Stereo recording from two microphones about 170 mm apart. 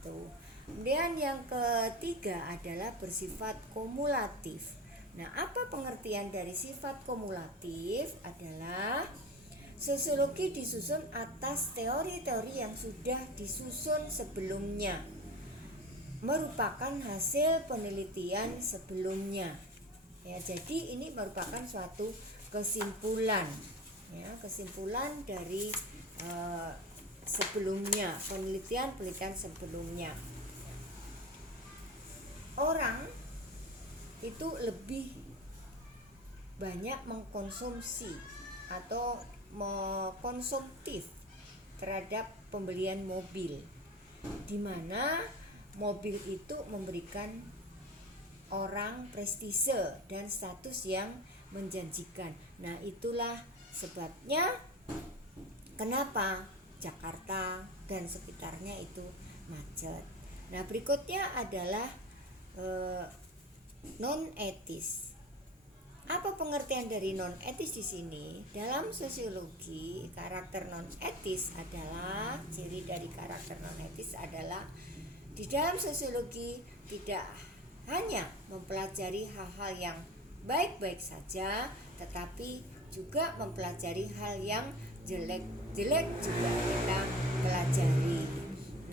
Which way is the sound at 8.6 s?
65° right (ahead or behind).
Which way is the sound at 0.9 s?
65° right (ahead or behind).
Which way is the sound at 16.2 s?
60° right (ahead or behind).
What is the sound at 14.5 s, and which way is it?
A woman's voice, 60° right (ahead or behind).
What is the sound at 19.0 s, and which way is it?
A woman's voice, 65° right (ahead or behind).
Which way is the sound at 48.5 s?
65° right (ahead or behind).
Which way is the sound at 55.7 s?
65° right (ahead or behind).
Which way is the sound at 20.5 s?
65° right (ahead or behind).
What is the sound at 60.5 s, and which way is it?
A woman's voice, 65° right (ahead or behind).